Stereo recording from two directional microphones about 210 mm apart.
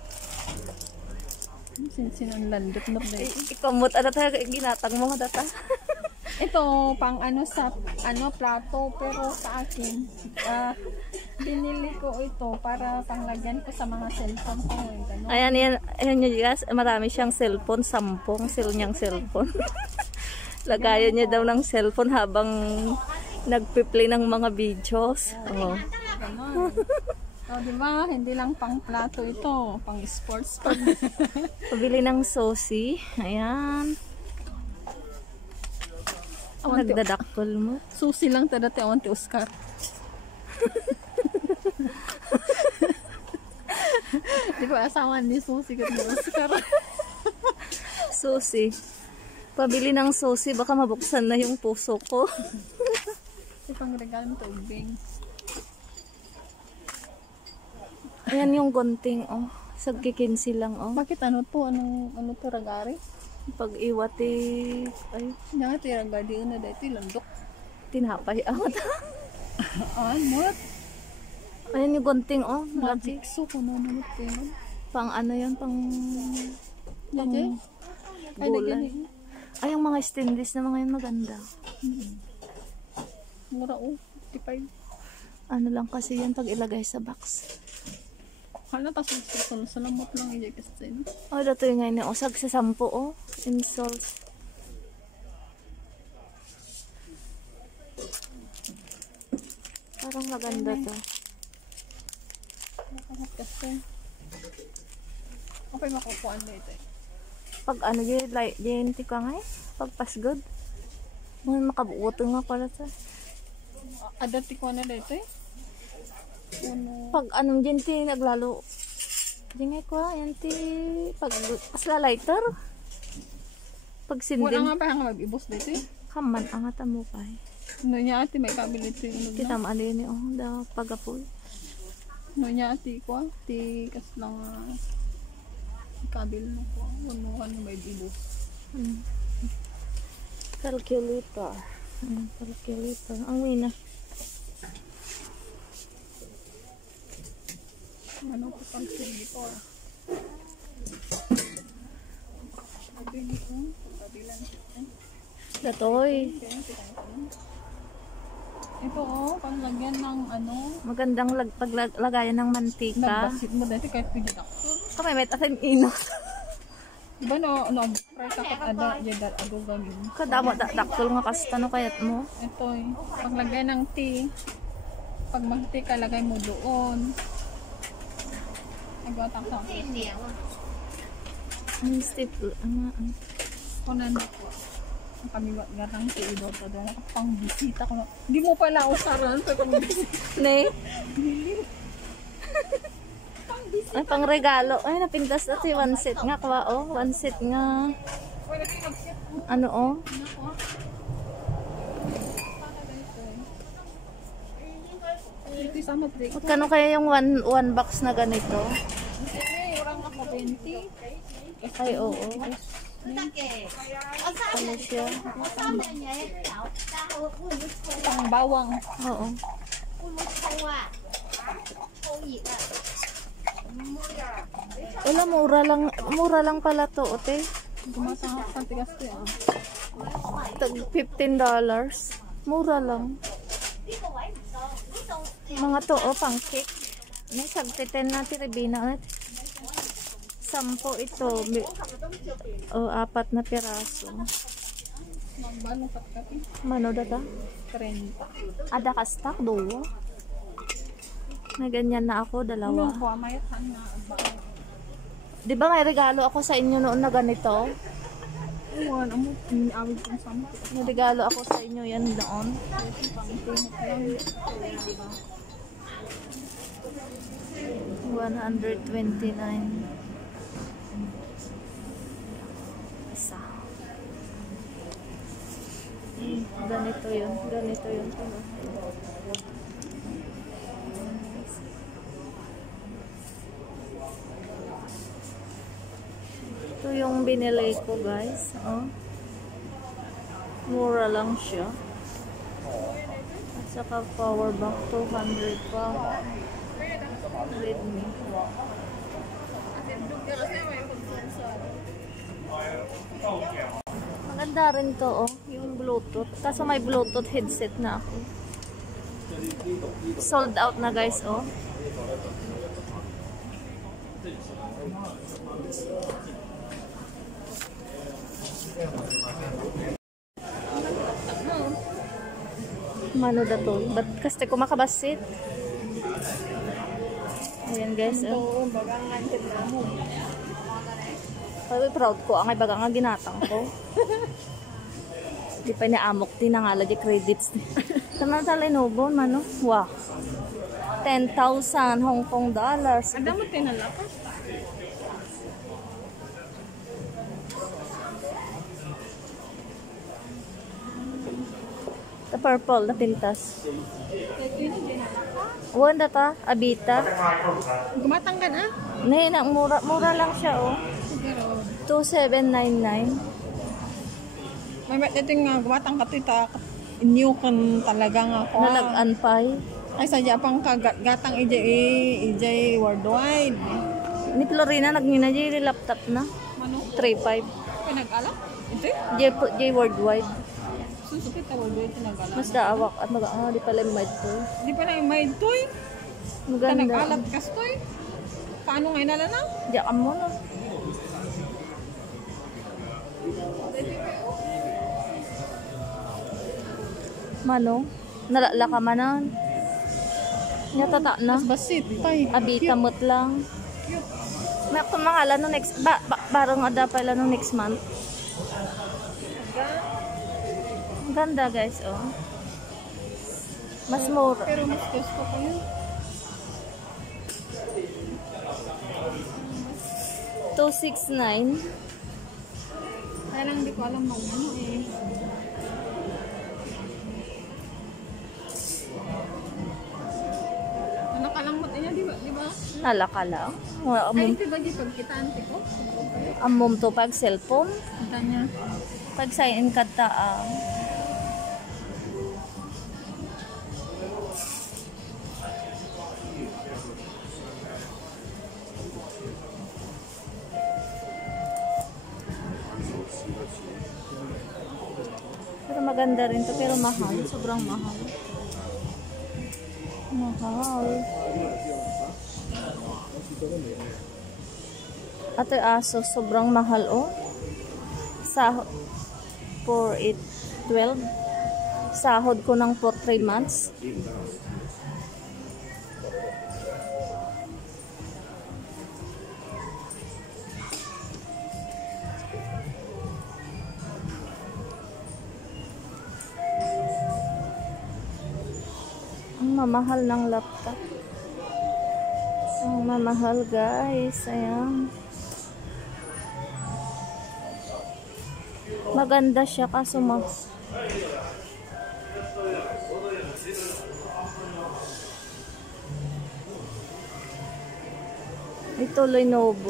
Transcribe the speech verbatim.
Sinsinanlandot na ba ito? Ikamot, ano talaga, ginatang mo data. Ito, pang ano sa, ano, plato, pero sa akin, uh, binili ko ito para panglagyan ko sa mga cellphone ko. Ano? Ayan, yan, ayan nyo guys, marami siyang cellphone, sampung sil niyang cellphone. Lagayan niya daw ng cellphone habang nagpi-play ng mga videos. Oh. Oh, diba? Hindi lang pang plato ito, pang sports pa. Pabili ng sosi. Ayan. Oh, nagdadakol mo. Susi lang tada te awan ti Oscar. Di ko asawan ni Susi kat ni Oscar. Susi. Pabili ng susi, baka mabuksan na yung puso ko. Ipang regalo mo to, Bing. Ayan yung gunting, oh. Sagkikinsi lang, oh. Bakit ano to? Anong, ano to, ragari? Pag-iwati, ay. Nga, tiragadi na dahil landok. Tinapay, amat. Amat. Ayan yung gunting, oh. Magic so, kung ano naman tingin. Pang ano yan, pang... Pang gulay. Ay, yung mga stainless na mga yun maganda. Hmm. Mura, oh. fifty-five. Ano lang kasi yan pag ilagay sa box. Hala, tapos salamot lang yung kasi. Oh, dato yung ngayon. O, sag sa sampo, oh. Insoles. Parang maganda to. Nakahat kasi. Okay, makukuhaan na ito eh. Pag ano, yung light, yung tika nga eh. Pag pasgod. Mga makabuoto nga pala sa. Adati ko na dito eh. Ano? Pag anong dyan ti naglalo dyan nga ko yan ti pag pasla lighter pag sindin wala nga pa nga mag-ibos dito eh kaman ang atamo pa eh no niya ati may kabilit yung kita maano yun eh oh da pagapoy no niya ati ko ti kas lang uh, kabil mo ko ano ano may ibos hmm. Calculator hmm, calculator ang wina ano ko pang calculator. Datoy. Ito oh, panglagyan ng ano. Magandang lag paglagayan ng mantika. Nagbasit mo dati kahit pwede daktor. Kamay may tasin inot. Diba no, no, fry takot ada, yadal ado gagin. Kadamo daktor nga kasta no kayat mo. Ito eh, paglagay ng tea. Pag mantika lagay mo doon. Nagwatang sa ako. Ang staple. Ang kunan ako. Ang kamiwat garang si Idoto doon. Nakapang bisita ko na. Hindi mo pala usaran sa kong bisita. Ne? Bilil. Pang bisita. Ay, pang regalo. Ay, napintas na si one set nga. Kawa oh. One set nga. Ano oh? Magkano kaya yung one, one box na ganito? Ay, orang ako twenty. Ay, oo. Ano siya? Pang bawang. Oo. Wala, mura lang, mura lang pala to, ote. Gumatang ang tigas to yan. Tag fifteen dollars. Mura lang. Mga to, oh, pang cake. May sagpitin natin, ribina. Sampo ito. O, oh, apat na piraso. Mano data? thirty. Ada ka stock, duwa. May ganyan na ako, dalawa. Di ba may regalo ako sa inyo noon na ganito? May regalo ako sa inyo yan noon. one hundred twenty-nine. Isa. Hmm, ganito yun. Ganito yun. Ito yung binili ko, guys. Oh. Mura lang siya. At saka power bank two hundred pa. Redmi. Maganda rin to, oh. Yung Bluetooth. Kaso may Bluetooth headset na ako. Sold out na, guys, oh. Mano da to? Ba't kasi ko makabasit? Ayan, guys, oh. Ay, proud ko. Ang ibaga nga ginatang ko. Di pa niamok din ang ala di credits. Tama sa Lenovo, mano? Wow. ten thousand Hong Kong dollars. Ada mo tinalapas? The purple, the pintas. Wanda ta, Abita. Gumatanggan ah? Nee, na, mura, mura lang siya, oh. two seven nine nine. May ito yung gumatang ka ito, inyo kan talaga nga ako. Nalagaan pa eh. Ay, sadya pang kagatang I J worldwide. Ni Florina, nagmina J laptop na. three five. Pinag-alak? Ito? J worldwide. Susukit na worldwide pinag-alak. Mas daawak at mag ah, di pala yung maid toy. Di pala yung maid toy? Maganda. Nag-alat kas toy? Paano ngayon nala na? Diyan mo na. Mano? Nalala ka manan? Nyatata na? Mas basit. Abita mo't lang. May ako mangalan no next, ba, ba, barang ada pala no next month. Ang ganda, guys, oh. Mas mura. Pero mas gusto ko yun. two sixty-nine. Parang hindi ko alam mag ano eh. Nakalangot niya, di ba? Di ba? Nalaka lang. Ay, ito ba di pagkitante ko? Amom to pag cellphone. Kita niya. Pag sign in ka taang. Pero maganda rin to, pero mahal. Sobrang mahal. Mahal. Ate Asus, sobrang mahal, oh. Sa four eight twelve. Sahod ko ng for three months. Ang mamahal ng laptop. Ang mamahal, guys. Ayan. Maganda siya kaso ma ito Lenovo.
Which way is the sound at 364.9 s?
45° right (ahead or behind).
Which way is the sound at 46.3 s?
60° left (ahead or behind).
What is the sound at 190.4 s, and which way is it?
Speech, 25° right (ahead or behind).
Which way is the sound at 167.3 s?
30° left (ahead or behind).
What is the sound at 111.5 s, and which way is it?
Speech, 15° left (ahead or behind).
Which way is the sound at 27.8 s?
20° left (ahead or behind).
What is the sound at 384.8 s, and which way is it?
Speech, 45° right (ahead or behind).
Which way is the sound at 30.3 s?
60° left (ahead or behind).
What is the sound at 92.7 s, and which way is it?
Speech, 5° left (ahead or behind).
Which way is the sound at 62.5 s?
15° left (ahead or behind).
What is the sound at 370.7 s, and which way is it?
Speech, 45° right (ahead or behind).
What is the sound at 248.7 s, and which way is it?
Speech, 15° left (ahead or behind).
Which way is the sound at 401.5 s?
40° right (ahead or behind).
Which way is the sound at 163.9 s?
45° left (ahead or behind).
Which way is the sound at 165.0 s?
15° left (ahead or behind).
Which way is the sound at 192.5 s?
5° right (ahead or behind).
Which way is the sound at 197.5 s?
25° right (ahead or behind).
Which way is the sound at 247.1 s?
15° left (ahead or behind).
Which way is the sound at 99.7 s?
45° left (ahead or behind).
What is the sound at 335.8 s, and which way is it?
A woman's voice, 15° left (ahead or behind).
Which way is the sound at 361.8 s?
20° left (ahead or behind).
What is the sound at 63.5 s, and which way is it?
Speech, 10° right (ahead or behind).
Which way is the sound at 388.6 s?
45° right (ahead or behind).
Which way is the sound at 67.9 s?
Centre (ahead or behind).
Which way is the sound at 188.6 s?
50° left (ahead or behind).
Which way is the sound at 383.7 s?
30° left (ahead or behind).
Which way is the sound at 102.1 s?
30° left (ahead or behind).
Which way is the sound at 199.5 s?
10° right (ahead or behind).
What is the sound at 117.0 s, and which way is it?
Speech, 20° left (ahead or behind).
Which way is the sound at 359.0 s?
20° left (ahead or behind).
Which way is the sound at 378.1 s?
45° right (ahead or behind).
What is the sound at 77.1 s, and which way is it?
Speech, 30° left (ahead or behind).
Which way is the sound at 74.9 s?
Centre (ahead or behind).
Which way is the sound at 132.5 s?
55° left (ahead or behind).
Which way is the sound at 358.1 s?
45° right (ahead or behind).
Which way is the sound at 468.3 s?
5° left (ahead or behind).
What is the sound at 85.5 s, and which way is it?
Speech, 10° right (ahead or behind).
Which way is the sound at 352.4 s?
10° left (ahead or behind).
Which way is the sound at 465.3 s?
15° left (ahead or behind).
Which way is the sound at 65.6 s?
40° left (ahead or behind).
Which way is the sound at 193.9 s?
5° right (ahead or behind).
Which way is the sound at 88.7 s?
55° left (ahead or behind).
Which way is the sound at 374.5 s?
10° left (ahead or behind).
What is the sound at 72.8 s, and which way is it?
A woman's voice, 35° left (ahead or behind).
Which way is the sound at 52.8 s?
Centre (ahead or behind).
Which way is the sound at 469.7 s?
10° left (ahead or behind).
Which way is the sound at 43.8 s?
55° left (ahead or behind).